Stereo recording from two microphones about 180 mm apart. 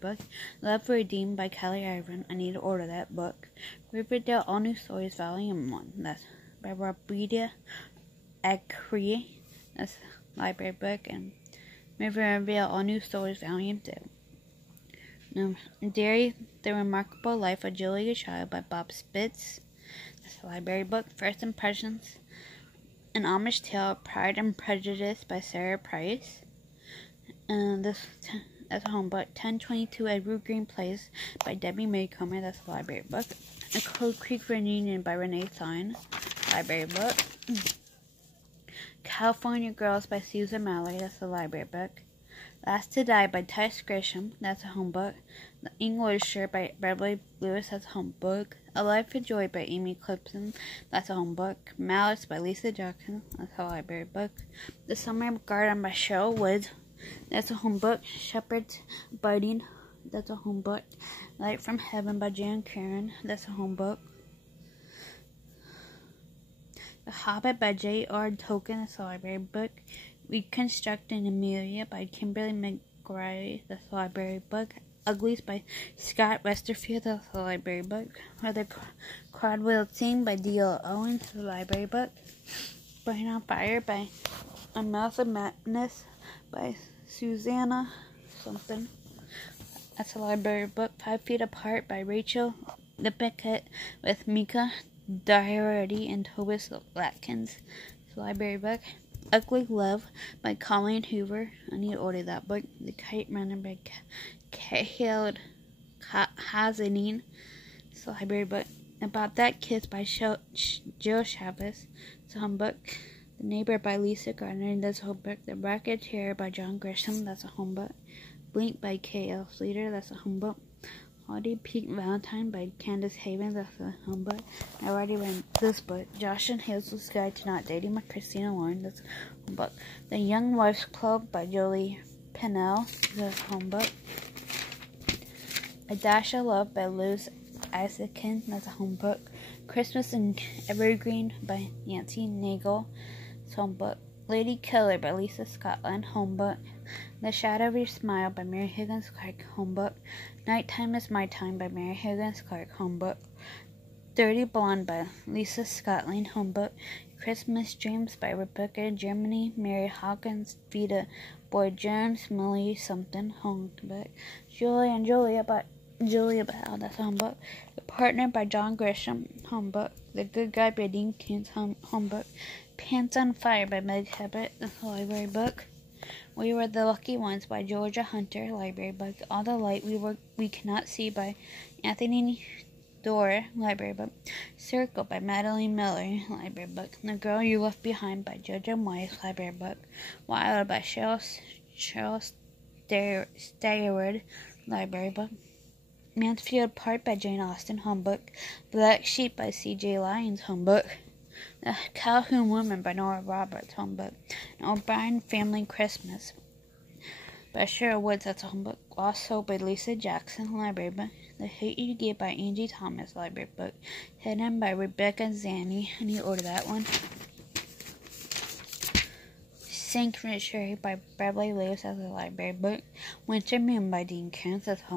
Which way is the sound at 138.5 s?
15° left (ahead or behind).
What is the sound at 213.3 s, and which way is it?
Speech, 5° left (ahead or behind).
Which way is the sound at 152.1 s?
Centre (ahead or behind).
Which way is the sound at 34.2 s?
10° left (ahead or behind).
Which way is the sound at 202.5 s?
5° right (ahead or behind).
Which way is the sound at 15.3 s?
Centre (ahead or behind).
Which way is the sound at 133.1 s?
40° left (ahead or behind).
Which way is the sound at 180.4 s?
5° right (ahead or behind).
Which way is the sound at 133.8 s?
40° left (ahead or behind).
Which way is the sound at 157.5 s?
Centre (ahead or behind).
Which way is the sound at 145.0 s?
10° left (ahead or behind).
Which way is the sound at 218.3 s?
45° left (ahead or behind).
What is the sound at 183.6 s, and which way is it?
A woman's voice, centre (ahead or behind).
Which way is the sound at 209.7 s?
5° left (ahead or behind).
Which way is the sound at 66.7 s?
15° left (ahead or behind).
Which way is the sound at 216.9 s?
45° left (ahead or behind).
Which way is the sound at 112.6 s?
5° left (ahead or behind).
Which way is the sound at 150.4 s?
5° right (ahead or behind).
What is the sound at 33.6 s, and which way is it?
Speech, 35° left (ahead or behind).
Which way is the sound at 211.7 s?
65° left (ahead or behind).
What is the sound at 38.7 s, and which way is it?
Speech, 10° left (ahead or behind).